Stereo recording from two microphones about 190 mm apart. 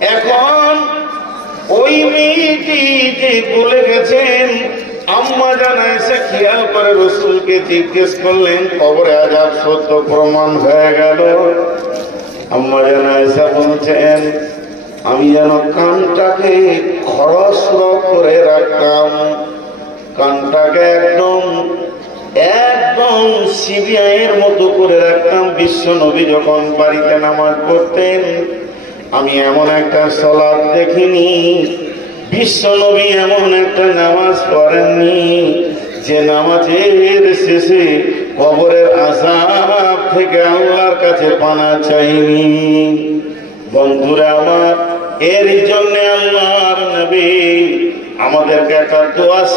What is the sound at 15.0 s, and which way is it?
A man's voice, 45° left (ahead or behind).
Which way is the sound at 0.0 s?
50° left (ahead or behind).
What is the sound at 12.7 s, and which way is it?
A man's voice, 45° left (ahead or behind).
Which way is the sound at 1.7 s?
45° left (ahead or behind).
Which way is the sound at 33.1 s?
45° left (ahead or behind).